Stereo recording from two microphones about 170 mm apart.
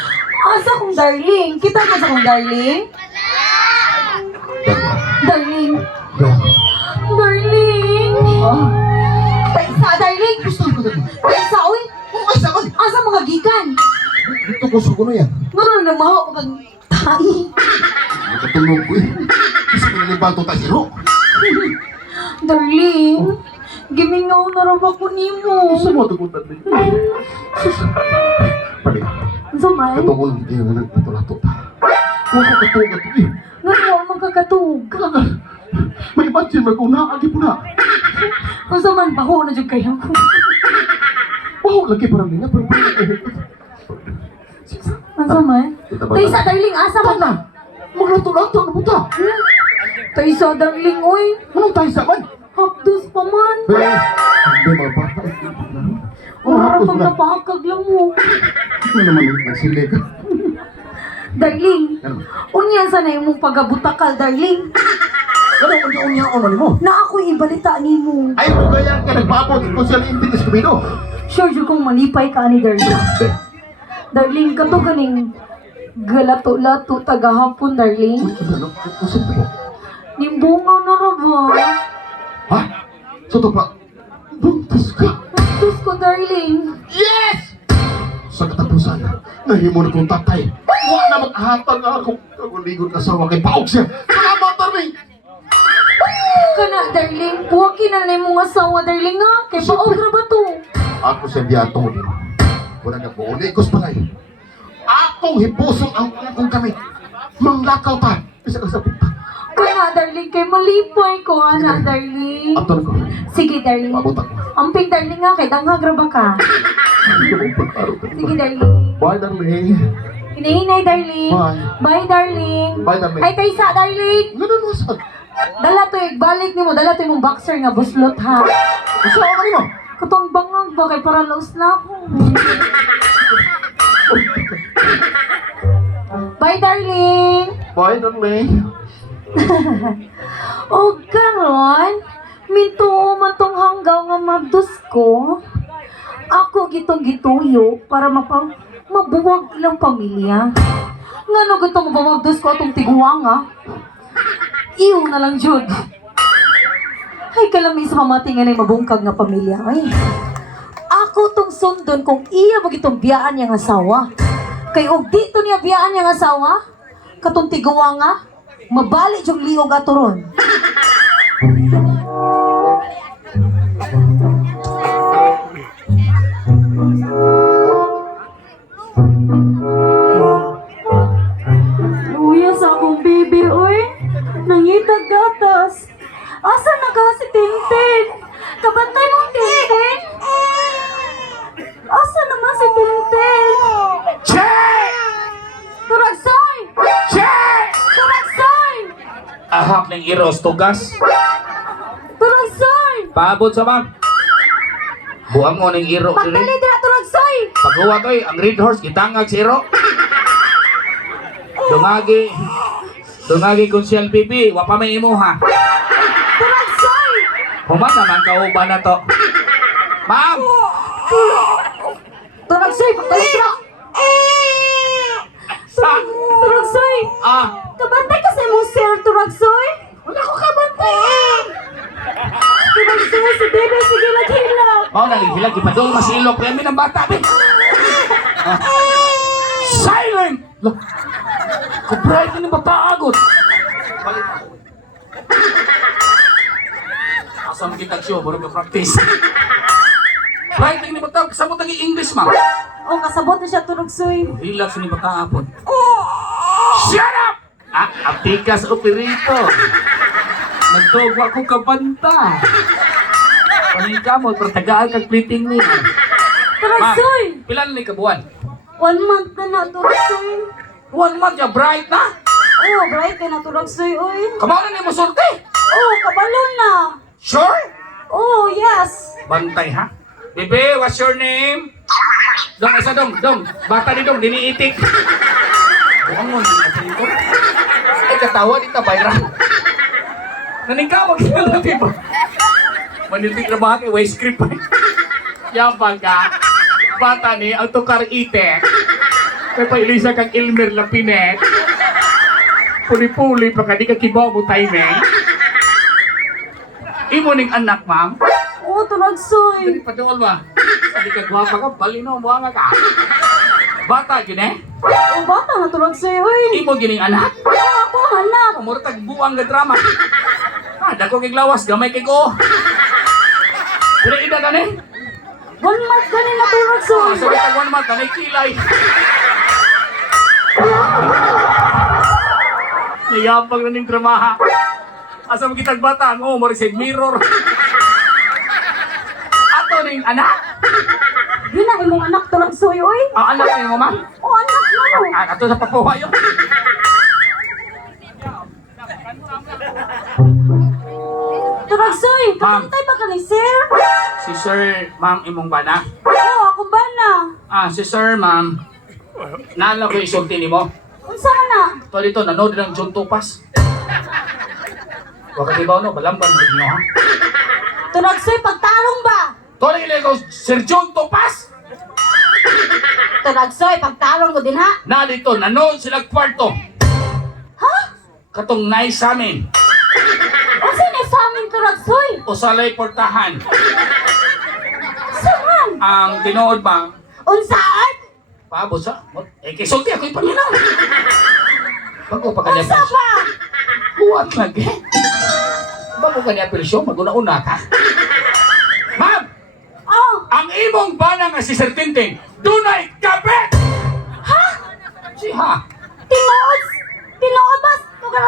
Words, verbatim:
Asa kong darling? Kita mo sa kong darling? Darling. Darling. Oh. Paisa, darling. Gusto ko darling. Paisa, oy. Kung asa ko. Asa mga gikan? Dito ko sa kuno yan. Nga na maho ko kang tahi. Nakatulog ko eh. Kasi pinalibato tayo zero. Darling. Gimingaw na rin ako ni mo. Sa mo ito kong darling. Pali. Zaman? Katungol. Hindi nga nagpatulato ta. Huwag ko katungol ito eh. Nga mo magkakatug. Kaya may batsin na kung naagi po na. Kung zaman, baho na dyan kaya ko. Baho lagi parang nila. Parang parang ang zaman? Taisa, darling, asa mo na? Maglato-lato na mo ta. Taisa, darling, oy. Anong taisa man? Hapdos pa man. Eh, hindi mga bata. O, harap pag napakag lang mo. Ano naman yung nagsili ka? Darling, unyan sana yung mong pagabutakal, darling. Ano kung yung unya o mo? Na ako'y ibalita ni mo. Ay, kung kaya ka nagpapot kung siya liintinis kumino. Sure, sure kung malipay ka ni darling. Darling, kato ganing galato-lato tagahapon, darling. Ano? Kusip mo? Nimbunga na raba. Ha? Soto pa? Buntas ka? Buntas ko, darling. Yes! Sa katapusan, nahimo na kong tatay. Huwag na mag-ahatag na akong kaguligod asawa kay Paog siya. Salamat, darling! Kana, darling. Huwag kinalay mong asawa, darling, ha? Kay Paog na ba to? Ako siya biyato din. Wala nga po, ulikos palay. Akong hipusong ang akong kamit. Manglakaw ta. Isa ka sa punta. Kana, darling, kay malipay ko, ana, darling. Ato na ko. Sige, darling. Mabutak mo. Amping, darling, ha? Kay danghag ba ka? Sige, darling. Bye, darling. Hinahinay, darling. Bye. Bye, darling. Bye, darling. Ay, Taisa, darling. Ganun mo, saan? Dala to, balik ni mo. Dala to yung boxer nga buslot, ha? Saan ka mo? Katong bangag ba? Kay para laos na ako. Bye, darling. Bye, darling. O, karon, mintuo man tong hanggaw nga mabdos ko. Ako gitong-gituyo para mapang mabuwag ilang pamilya. Nga no gitong mabawagdos ko atong tiguang, ha? Iyo na lang, Jud. Ay, kalami sa mamatingan ay mabungkag nga pamilya. Ay, ako tong sundon kung iya mo gitong biyaan niyang asawa. Kay og dito niya biyaan niyang asawa, katong tiguang, ha? Mabalik yung liog ato ron. Luya sa akong baby, oy. Nangitag gatas. Asa na ka si Tintin? Kabantay mong Tintin? Asa naman si Tintin? Check! Turagsay! Check! Turagsay! Ahak ng iros tugas. Turagsay! Paabot sa bag. Buang mo ng iro. Pagdali dira Turagsay! Paghuwag oy, ang red horse, kitangag si iro. Dumagi. Tungagi kung siyang pipi, wapa may imo ha. Turagsoy! Human naman kauban na to. Ma'am! Turagsoy, pagkalusra! Turagsoy! Ah! Kabantay ka sa imong sir, Turagsoy? Wala ko kabantay! Turagsoy, si Bebe, sige naghilag! Oo, oh, naghilag, ipadol masilok. Kaya min ang bata, bin! Ah. Silent! Kubray ka ng bata agot! Balik ako. Asam kita siyo, baru ka-practice. Right, ni bata, kasabot ang English, ma'am. Oh, kasabot na siya, Turagsoy. Relax ni bata apon. Shut up! Ah, aptikas operito. Nagtugwa ko kabanta. Panika mo, pertagaan kag fleeting ni. Turagsoy! Pilan ni kabuan? One month na na, Turagsoy. One month ya, bright na? Oh, bright ka na, Turagsoy, oy. Kamalan ni mo sorte? Oh, kabalon na. Sure? Oh, yes. Bantay, ha? Bebe, what's your name? Dong, isa dong, dong. Bata ni dong, diniitik. Buangon, diniitik. Ay, katawa, di ka bayran. Naningkawag ka na, diba? Manitik na ba kay way script pa? Yapang ka. Bata ni, ang tukar itek. May pailisa kang Ilmer Lapinet. Puli-puli pa ka, di ka kibaw mo timing. Imo ning anak, ma'am? Oo, Turagsoy. Dali pa doon ba? Sabi ka guwapa ka, balino mo nga ka. Bata, yun eh? Oo, bata na, Turagsoy, oy. Imo gining anak? Oo, ako, anak. Murtag buang na drama. Ah, dako kay lawas, gamay kay ko. Pero ida ka ni? One month ka ni na, Turagsoy. Ah, sabi ka one month, nanay kilay. Nayapag na ning dramaha. Asa mo kitag bata, oh, marisig mirror. Ato ning anak. Di na imong anak, Turagsoy, oy. Ah, anak ni mo, ma'am? Oh, anak na, no. Ah, ato sa papuha yun. Turagsoy, kapantay ba ka ni sir? Si sir, ma'am, imong bana? Oo, akong bana. Ah, si sir, ma'am. Nala ko isulti ni mo? Unsa na? Ito dito, nanood ng John Topas. Wakati ba no, balamban mo niyo, ha? Turagsoy, pagtarong ba? Ito na ilay ko, Sir John Topas? Turagsoy, pagtarong ko din, ha? Na dito, nanood sila kwarto. Ha? Katong nais sa amin. O sino sa amin, Turagsoy? O salay portahan. Saan? Ang tinood ba? Unsaan? Pabos, ha? Eh, kisulti ako yung paminaw. Bago pa kanya pilsyo. Unsa ba? Huwag lagi. Bago kanya pilsyo, maguna-una ka. Ma'am! Oh! Ang imong bana nga si Sir Tintin, dunay kapit! Ha? Si ha? Tinood? Tinood ba?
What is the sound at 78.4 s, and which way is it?
Speech, 50° left (ahead or behind).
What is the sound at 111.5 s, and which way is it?
A child's voice, 50° left (ahead or behind).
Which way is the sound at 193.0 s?
20° left (ahead or behind).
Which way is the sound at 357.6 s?
10° left (ahead or behind).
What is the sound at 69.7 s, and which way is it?
Speech, 20° left (ahead or behind).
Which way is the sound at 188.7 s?
35° left (ahead or behind).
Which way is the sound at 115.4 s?
55° left (ahead or behind).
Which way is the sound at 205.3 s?
55° left (ahead or behind).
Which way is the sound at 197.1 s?
25° left (ahead or behind).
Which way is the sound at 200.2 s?
50° left (ahead or behind).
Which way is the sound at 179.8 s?
30° left (ahead or behind).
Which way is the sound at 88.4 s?
50° left (ahead or behind).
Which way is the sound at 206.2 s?
50° left (ahead or behind).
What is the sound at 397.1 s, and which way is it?
Speech, 25° left (ahead or behind).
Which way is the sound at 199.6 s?
30° left (ahead or behind).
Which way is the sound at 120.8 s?
50° left (ahead or behind).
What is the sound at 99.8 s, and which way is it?
A woman's voice, 55° left (ahead or behind).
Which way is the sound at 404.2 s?
25° left (ahead or behind).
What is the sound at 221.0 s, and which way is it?
Speech, 60° left (ahead or behind).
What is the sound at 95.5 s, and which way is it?
Music, 55° left (ahead or behind).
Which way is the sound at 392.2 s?
20° left (ahead or behind).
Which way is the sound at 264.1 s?
10° left (ahead or behind).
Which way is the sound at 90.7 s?
50° left (ahead or behind).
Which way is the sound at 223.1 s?
60° left (ahead or behind).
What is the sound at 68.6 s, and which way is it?
Music, 20° left (ahead or behind).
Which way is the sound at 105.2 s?
55° left (ahead or behind).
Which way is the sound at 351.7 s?
20° left (ahead or behind).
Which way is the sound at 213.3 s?
55° left (ahead or behind).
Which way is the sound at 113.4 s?
55° left (ahead or behind).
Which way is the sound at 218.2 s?
65° left (ahead or behind).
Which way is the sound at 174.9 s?
50° left (ahead or behind).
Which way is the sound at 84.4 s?
50° left (ahead or behind).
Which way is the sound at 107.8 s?
55° left (ahead or behind).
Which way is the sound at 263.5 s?
85° right.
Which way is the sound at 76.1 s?
20° left (ahead or behind).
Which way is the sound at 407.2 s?
25° left (ahead or behind).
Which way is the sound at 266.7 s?
15° left (ahead or behind).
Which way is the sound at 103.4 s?
55° left (ahead or behind).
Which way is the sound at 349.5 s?
65° right (ahead or behind).